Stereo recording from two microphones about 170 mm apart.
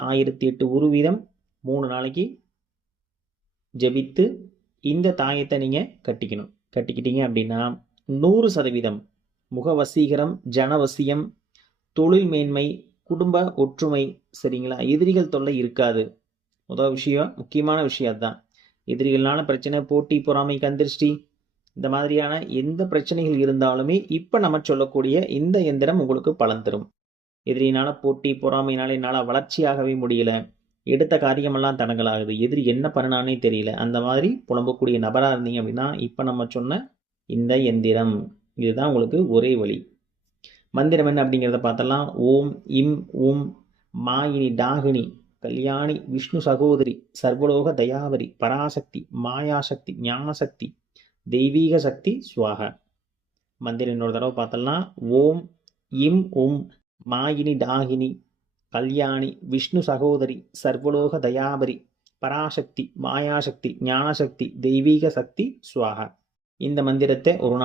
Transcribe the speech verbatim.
ஆயிரத்தி எட்டு உரு வீதம் மூணு நாளைக்கு ஜெபித்து இந்த தாயத்தை நீங்கள் கட்டிக்கணும். கட்டிக்கிட்டீங்க அப்படின்னா நூறு சதவீதம் முகவசீகரம், ஜனவசியம், தொழில் மேன்மை, குடும்ப ஒற்றுமை, சரிங்களா, எதிரிகள் தொல்லை இருக்காது. முதல் விஷயம், முக்கியமான விஷயம் அதுதான். எதிரிகளான பிரச்சனை, போட்டி, பொறாமை, கந்திருஷ்டி, இந்த மாதிரியான எந்த பிரச்சனைகள் இருந்தாலுமே இப்போ நம்ம சொல்லக்கூடிய இந்த எந்திரம் உங்களுக்கு பலன் தரும். எதிரினால போட்டி, பொறாமைனால என்னால் வளர்ச்சியாகவே முடியல, எடுத்த காரியமெல்லாம் தடங்கலாகுது, எதிரி என்ன பண்ணானே தெரியல, அந்த மாதிரி புலம்பக்கூடிய நபராக இருந்தீங்க அப்படின்னா இப்போ நம்ம சொன்ன இந்த எந்திரம் இதுதான் உங்களுக்கு ஒரே வழி. மந்திரம் என்ன அப்படிங்கிறத பார்த்தலாம். ஓம் இம் உம் மாயினி டாகினி கல்யாணி விஷ்ணு சகோதரி சர்வலோக தயாவரி பராசக்தி மாயாசக்தி ஞானசக்தி தெய்வீக சக்தி சுவாக. மந்திரம் இன்னொரு தடவை பார்த்தலாம். ஓம் இம் உம் மாயினி டாகினி கல்யாணி விஷ்ணு சகோதரி சர்வலோக தயாவரி பராசக்தி மாயாசக்தி ஞானசக்தி தெய்வீக சக்தி சுவாக. இந்த மந்திரத்தை ஒரு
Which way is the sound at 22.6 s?
20° right (ahead or behind).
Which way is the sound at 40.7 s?
25° right (ahead or behind).